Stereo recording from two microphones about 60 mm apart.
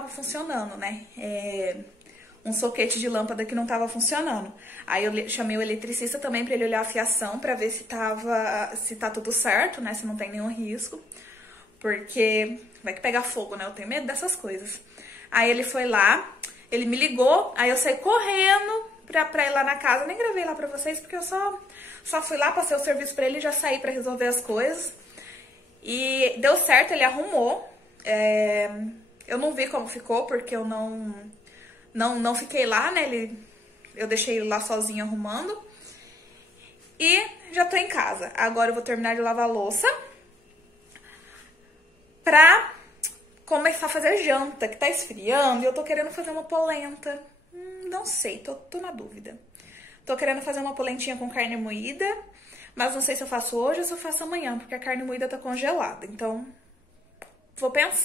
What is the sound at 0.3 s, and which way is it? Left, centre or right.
A woman's voice, right.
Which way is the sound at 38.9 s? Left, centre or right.
Right.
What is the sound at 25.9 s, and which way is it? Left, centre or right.
A woman's voice, right.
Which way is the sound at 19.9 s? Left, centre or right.
Right.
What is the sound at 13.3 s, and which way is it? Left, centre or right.
A woman's voice, right.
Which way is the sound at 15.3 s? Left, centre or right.
Right.